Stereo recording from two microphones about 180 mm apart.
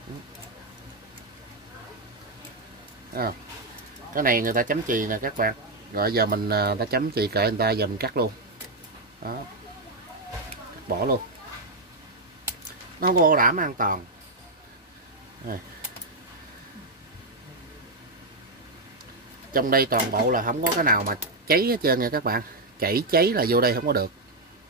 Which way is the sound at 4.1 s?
50° right (ahead or behind).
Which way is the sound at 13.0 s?
55° right (ahead or behind).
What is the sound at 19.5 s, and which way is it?
Speech, 55° right (ahead or behind).